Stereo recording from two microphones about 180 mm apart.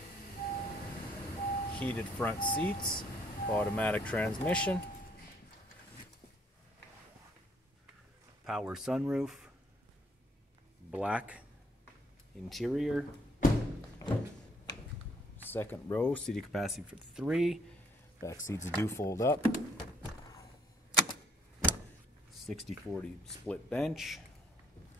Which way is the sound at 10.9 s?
5° right (ahead or behind).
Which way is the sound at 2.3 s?
25° left (ahead or behind).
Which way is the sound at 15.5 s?
10° left (ahead or behind).